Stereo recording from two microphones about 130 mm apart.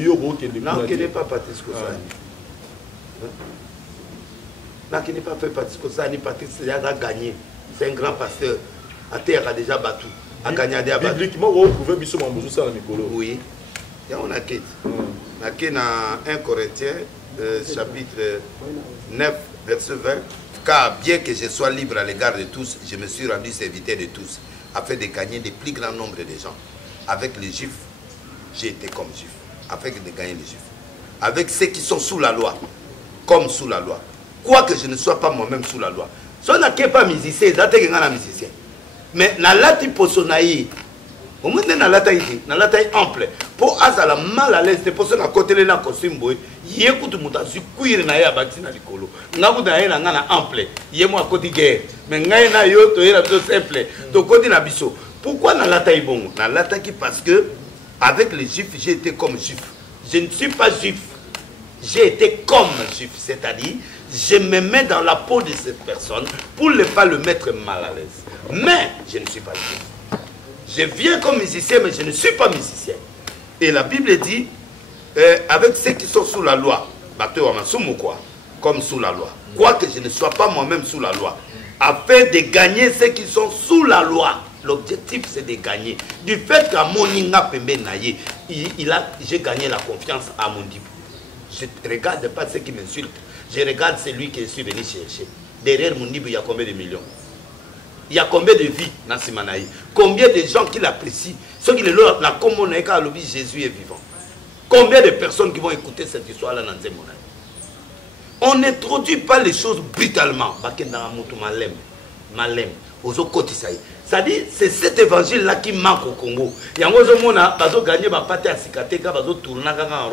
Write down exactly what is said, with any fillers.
Yoko qui non, qui n'est pas Patrice Kosani. Non, qui n'est pas fait Patrice Kosani. Patrice a gagné. C'est un grand pasteur. À terre a déjà battu. A gagné à battu. Bibliquement, vous pouvez bisou Mambouzou ça le Mikolo. Oui. Et on a quitté. On a quitté dans un Corinthiens, euh, chapitre neuf, verset vingt. Car bien que je sois libre à l'égard de tous, je me suis rendu serviteur de tous, afin de gagner le plus grand nombre de gens. Avec les Juifs, j'ai été comme Juif, afin de gagner les Juifs. Avec ceux qui sont sous la loi, comme sous la loi. Quoique je ne sois pas moi-même sous la loi. Si on n'a pas musicien, c'est un musicien. Mais dans la type naïe, au moins dans la taille ample, pour azala mal à l'aise, c'est pour ça que côté de la costume boy, il écoute muta su cuire na ya bâti na likolo. Ngaku na ela ngana ample, il moi côté guerre, mais ngai na yo to ela to simple, to côté na biso. Pourquoi dans la taille bon? Dans la taille parce que avec les Juifs, j'ai été comme Juif. Je ne suis pas Juif. J'ai été comme Juif, c'est-à-dire je me mets dans la peau de cette personne pour ne pas le mettre mal à l'aise. Mais je ne suis pas Juif. Je viens comme musicien, mais je ne suis pas musicien. Et la Bible dit, euh, avec ceux qui sont sous la loi, comme sous la loi, quoique je ne sois pas moi-même sous la loi, afin de gagner ceux qui sont sous la loi. L'objectif, c'est de gagner. Du fait qu'à Moninga Pembe Naye, j'ai gagné la confiance à mon diplôme. Je ne regarde pas ceux qui m'insultent. Je regarde celui que je suis venu chercher. Derrière mon diplôme, il y a combien de millions? Il y a combien de vies dans ce manaï? Combien de gens qui l'apprécient? Ceux qui le la communauté à l'objet Jésus est vivant. Combien de personnes qui vont écouter cette histoire-là dans ce manaï? On n'introduit pas les choses brutalement. C'est-à-dire, c'est cet évangile-là qui manque au Congo. Il y a un moment, on a gagné ma pâté à Sikateka, on a tourné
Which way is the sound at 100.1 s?
5° right (ahead or behind).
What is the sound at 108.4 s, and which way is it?
A man's voice, 5° right (ahead or behind).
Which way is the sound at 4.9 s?
10° right (ahead or behind).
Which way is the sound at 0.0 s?
5° left (ahead or behind).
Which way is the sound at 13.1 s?
10° right (ahead or behind).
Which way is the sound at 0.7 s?
5° right (ahead or behind).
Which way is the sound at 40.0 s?
10° right (ahead or behind).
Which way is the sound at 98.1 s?
5° right (ahead or behind).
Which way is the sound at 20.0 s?
5° right (ahead or behind).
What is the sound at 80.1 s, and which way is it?
A man's voice, 10° right (ahead or behind).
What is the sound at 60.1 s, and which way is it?
A man's voice, 5° right (ahead or behind).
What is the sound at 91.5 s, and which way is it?
A man's voice, 10° right (ahead or behind).